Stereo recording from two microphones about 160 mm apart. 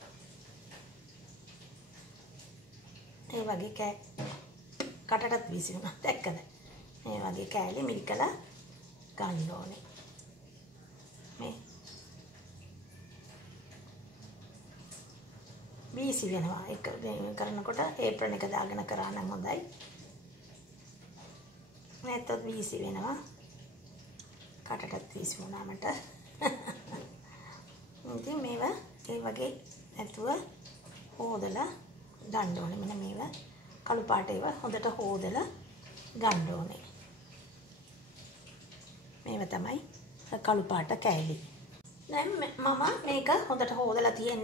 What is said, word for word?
මේ වගේ කෑ කටටත් වීසි වුණා. දැක්කද? මේ වගේ කෑලි මිල් කළා ගන්න ඕනේ. මේ වීසි වෙනවා. ඒක කරනකොට ඒප්‍රන් එක දාගෙන කරා නම් හොඳයි. නැත්නම් වීසි වෙනවා. කටටත් වීසි වුණා මට. ඉතින් මේවා ඒ වගේ නැතුව හොදලා ගන්න ඕනේ. මෙන්න මේවා කළු පාට ඒවා හොඳට හොදලා ගන්න ඕනේ. මේව තමයි කළු පාට කෑලි. දැන් මම මේක හොඳට හොදලා තියෙන්නේ.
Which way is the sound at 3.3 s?
20° left (ahead or behind).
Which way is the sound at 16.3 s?
20° left (ahead or behind).